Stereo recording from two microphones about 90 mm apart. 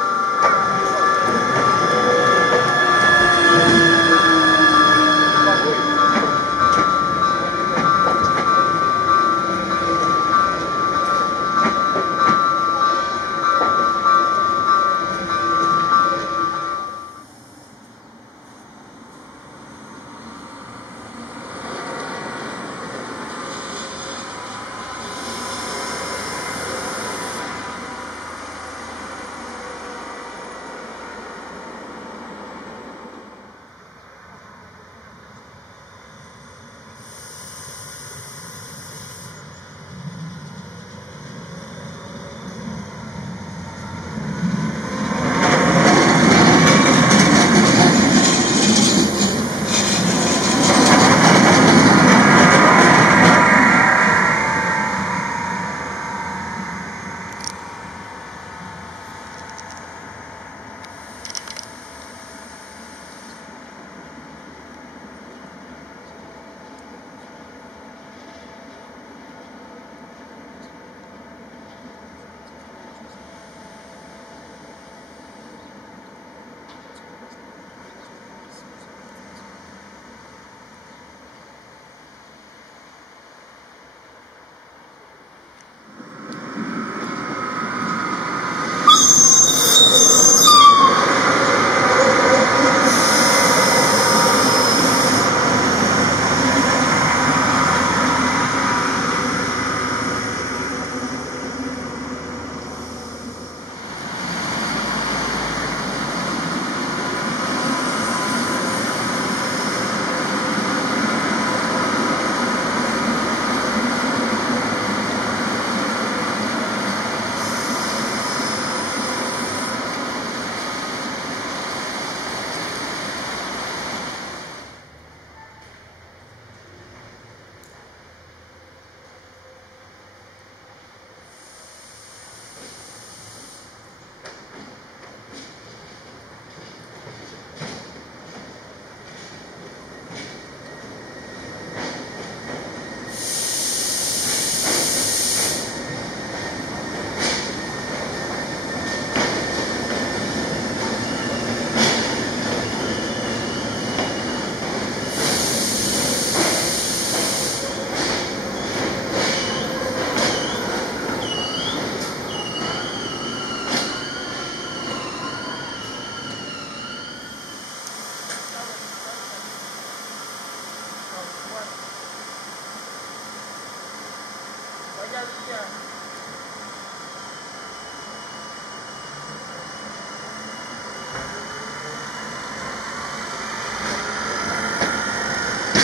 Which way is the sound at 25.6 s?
Centre (ahead or behind).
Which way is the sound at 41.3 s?
10° left (ahead or behind).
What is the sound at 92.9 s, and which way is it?
Vehicle, 25° right (ahead or behind).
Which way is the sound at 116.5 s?
10° left (ahead or behind).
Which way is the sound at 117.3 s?
Centre (ahead or behind).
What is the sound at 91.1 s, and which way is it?
Vehicle, 5° left (ahead or behind).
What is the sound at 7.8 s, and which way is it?
Printer, 20° left (ahead or behind).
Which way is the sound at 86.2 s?
20° right (ahead or behind).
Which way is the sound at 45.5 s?
15° right (ahead or behind).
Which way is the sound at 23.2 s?
15° right (ahead or behind).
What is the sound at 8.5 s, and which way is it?
Train, 25° left (ahead or behind).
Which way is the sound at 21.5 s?
20° right (ahead or behind).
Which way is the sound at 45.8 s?
30° right (ahead or behind).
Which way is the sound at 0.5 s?
Centre (ahead or behind).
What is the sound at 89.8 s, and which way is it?
Train, 5° left (ahead or behind).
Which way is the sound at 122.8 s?
30° right (ahead or behind).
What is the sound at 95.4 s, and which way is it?
Vehicle, 35° right (ahead or behind).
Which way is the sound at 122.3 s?
30° right (ahead or behind).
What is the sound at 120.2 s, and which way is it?
Vehicle, 30° right (ahead or behind).